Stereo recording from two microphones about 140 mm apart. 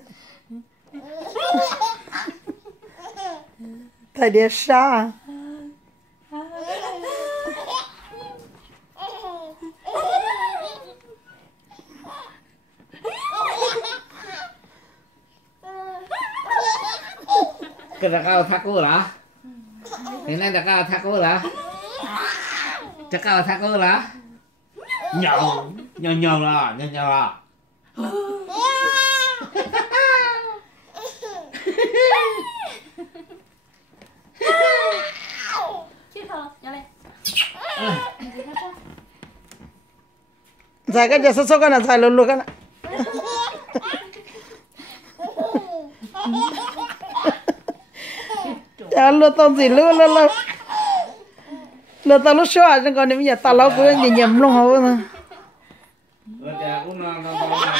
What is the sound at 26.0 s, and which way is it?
Speech, 70° left (ahead or behind).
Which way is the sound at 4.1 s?
15° right (ahead or behind).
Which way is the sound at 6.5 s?
5° right (ahead or behind).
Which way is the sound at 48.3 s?
25° right (ahead or behind).